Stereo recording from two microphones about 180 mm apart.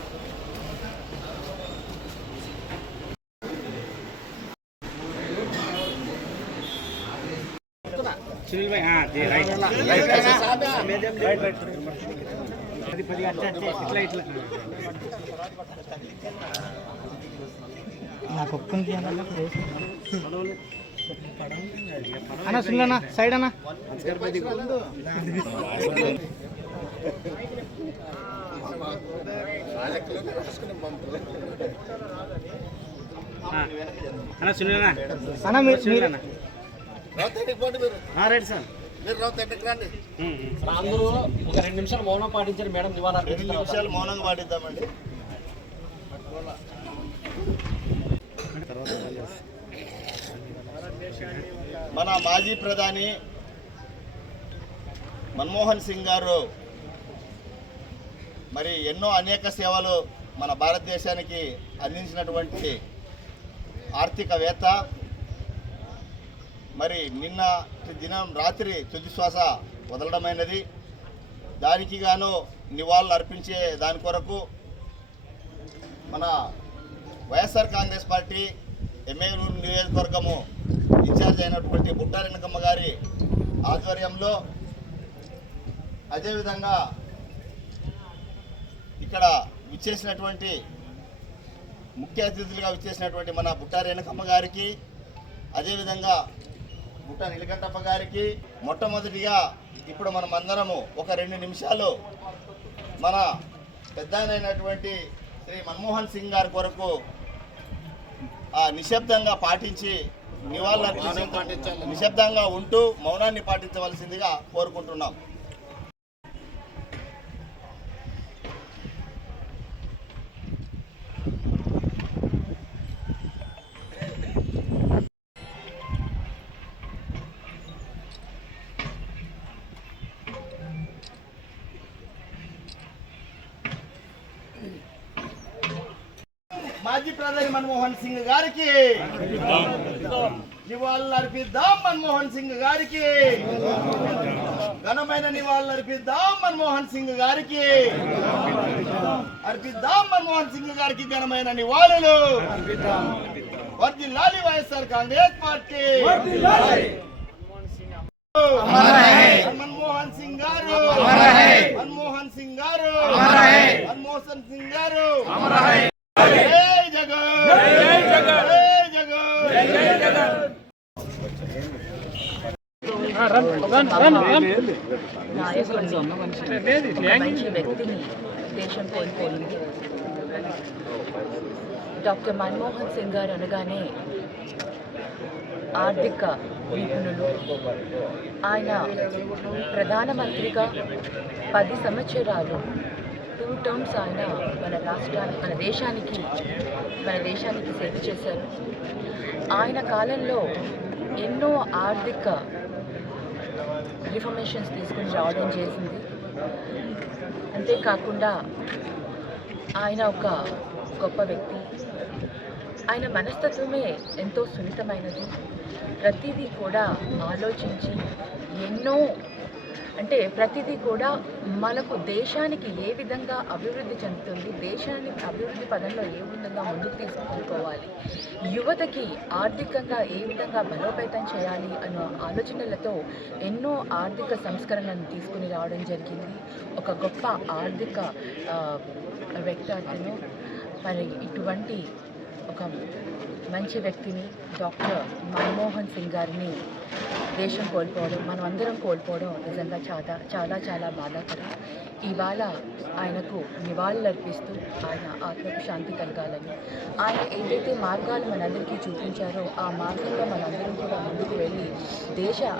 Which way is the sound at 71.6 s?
20° left (ahead or behind).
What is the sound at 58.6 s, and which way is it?
A man's voice, 50° left (ahead or behind).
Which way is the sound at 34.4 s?
60° right (ahead or behind).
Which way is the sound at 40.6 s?
30° left (ahead or behind).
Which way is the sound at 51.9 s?
20° left (ahead or behind).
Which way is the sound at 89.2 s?
25° left (ahead or behind).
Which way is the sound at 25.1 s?
50° left (ahead or behind).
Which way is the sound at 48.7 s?
80° left.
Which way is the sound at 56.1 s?
20° left (ahead or behind).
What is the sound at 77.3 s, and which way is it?
A man's voice, 25° left (ahead or behind).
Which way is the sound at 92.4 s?
20° left (ahead or behind).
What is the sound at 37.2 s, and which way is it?
A man's voice, 15° right (ahead or behind).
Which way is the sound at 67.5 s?
20° left (ahead or behind).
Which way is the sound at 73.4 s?
20° left (ahead or behind).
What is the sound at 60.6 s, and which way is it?
A man's voice, 25° left (ahead or behind).